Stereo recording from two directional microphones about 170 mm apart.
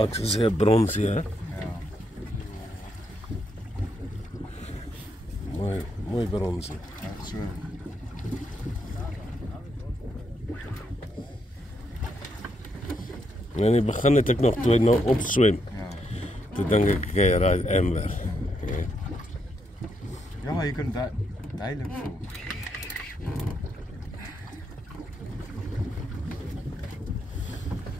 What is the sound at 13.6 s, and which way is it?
Speech, 40° left (ahead or behind).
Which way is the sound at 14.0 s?
50° left (ahead or behind).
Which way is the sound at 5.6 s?
30° left (ahead or behind).